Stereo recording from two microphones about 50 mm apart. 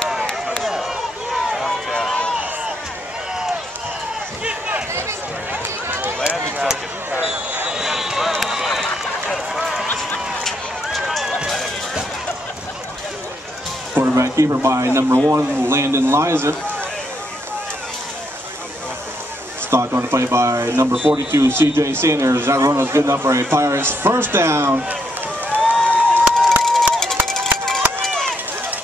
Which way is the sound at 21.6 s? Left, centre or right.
Right.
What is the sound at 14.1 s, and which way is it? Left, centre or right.
Run, right.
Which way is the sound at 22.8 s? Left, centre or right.
Right.